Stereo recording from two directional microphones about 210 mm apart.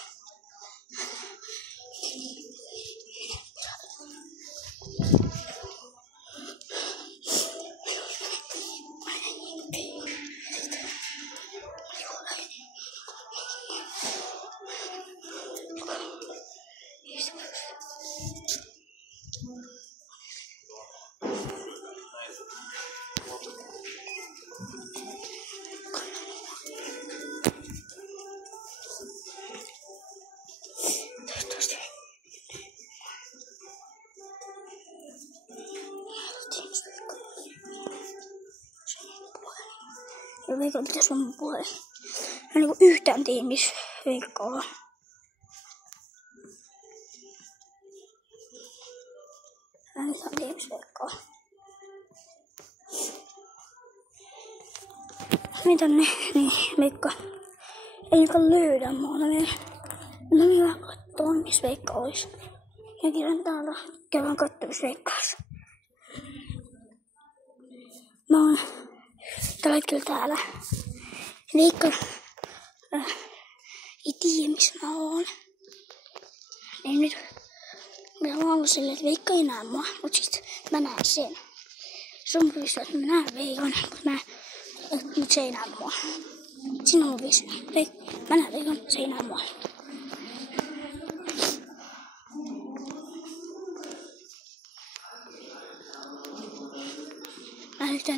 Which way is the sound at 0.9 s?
15° left (ahead or behind).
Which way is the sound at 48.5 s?
20° left (ahead or behind).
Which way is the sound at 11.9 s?
10° left (ahead or behind).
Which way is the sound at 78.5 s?
20° left (ahead or behind).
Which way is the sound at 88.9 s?
25° left (ahead or behind).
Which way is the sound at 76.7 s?
10° left (ahead or behind).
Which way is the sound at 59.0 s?
15° left (ahead or behind).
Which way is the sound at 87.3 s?
35° left (ahead or behind).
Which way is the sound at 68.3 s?
20° left (ahead or behind).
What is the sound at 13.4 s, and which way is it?
Music, 30° left (ahead or behind).